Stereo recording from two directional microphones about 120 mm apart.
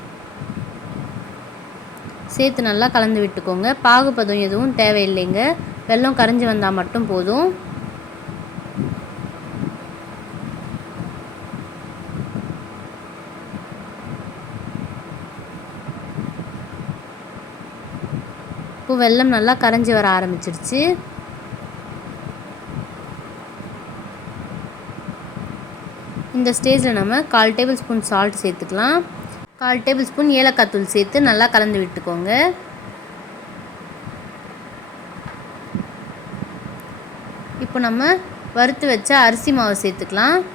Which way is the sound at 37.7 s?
25° left (ahead or behind).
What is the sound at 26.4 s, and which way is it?
A woman's voice, 25° left (ahead or behind).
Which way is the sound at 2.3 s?
30° left (ahead or behind).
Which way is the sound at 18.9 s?
30° left (ahead or behind).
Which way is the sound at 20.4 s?
25° left (ahead or behind).